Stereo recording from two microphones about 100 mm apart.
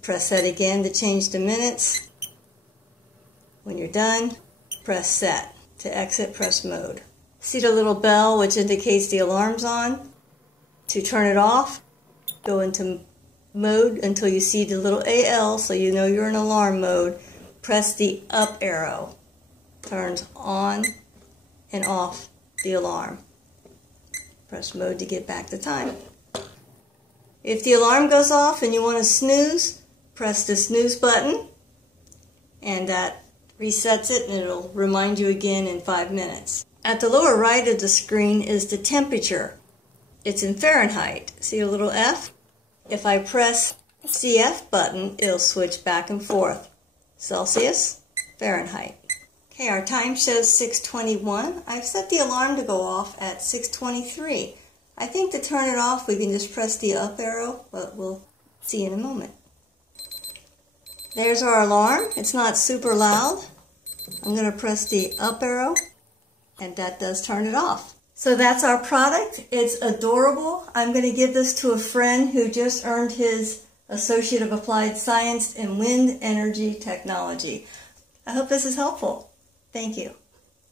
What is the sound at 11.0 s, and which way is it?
A woman's voice, 30° left (ahead or behind).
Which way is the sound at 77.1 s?
45° right (ahead or behind).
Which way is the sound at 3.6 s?
30° left (ahead or behind).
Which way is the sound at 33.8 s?
50° left (ahead or behind).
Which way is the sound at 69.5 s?
45° right (ahead or behind).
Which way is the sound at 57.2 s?
30° left (ahead or behind).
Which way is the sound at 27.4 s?
35° left (ahead or behind).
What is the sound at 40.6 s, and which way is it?
Speech, 30° left (ahead or behind).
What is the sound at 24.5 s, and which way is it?
A woman's voice, 35° left (ahead or behind).